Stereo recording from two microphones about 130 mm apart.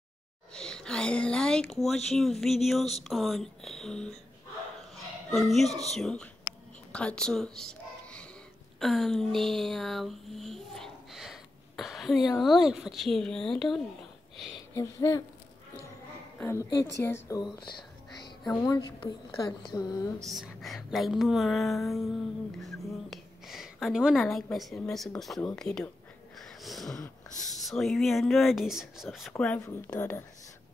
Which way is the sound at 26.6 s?
Centre (ahead or behind).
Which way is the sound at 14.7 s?
25° left (ahead or behind).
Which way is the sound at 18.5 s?
25° left (ahead or behind).